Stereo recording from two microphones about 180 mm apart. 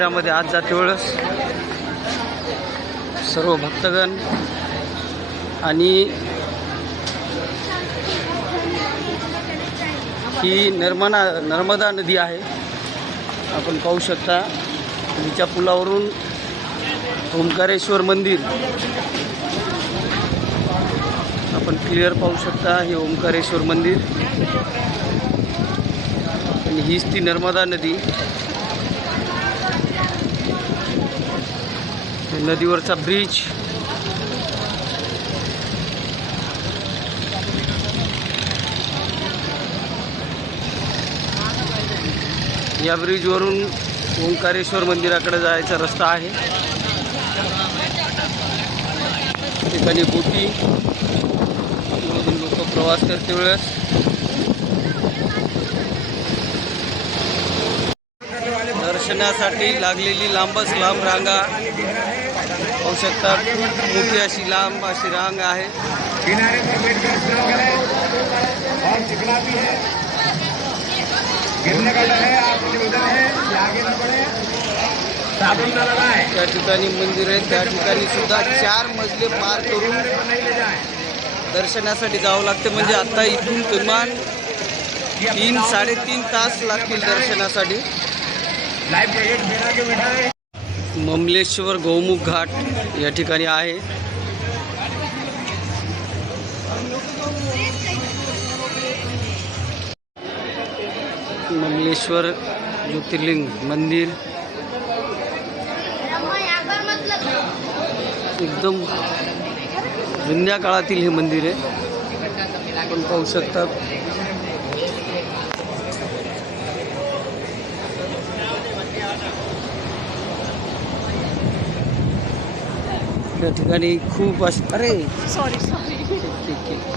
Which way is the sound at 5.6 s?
20° left (ahead or behind).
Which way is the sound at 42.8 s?
Centre (ahead or behind).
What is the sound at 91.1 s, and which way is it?
Speech, centre (ahead or behind).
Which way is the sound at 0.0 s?
10° left (ahead or behind).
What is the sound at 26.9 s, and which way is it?
Speech, 5° left (ahead or behind).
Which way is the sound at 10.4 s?
15° left (ahead or behind).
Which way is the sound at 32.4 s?
5° left (ahead or behind).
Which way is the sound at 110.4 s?
Centre (ahead or behind).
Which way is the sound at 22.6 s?
Centre (ahead or behind).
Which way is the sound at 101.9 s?
Centre (ahead or behind).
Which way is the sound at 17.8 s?
20° left (ahead or behind).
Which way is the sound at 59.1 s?
Centre (ahead or behind).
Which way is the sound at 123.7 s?
10° right (ahead or behind).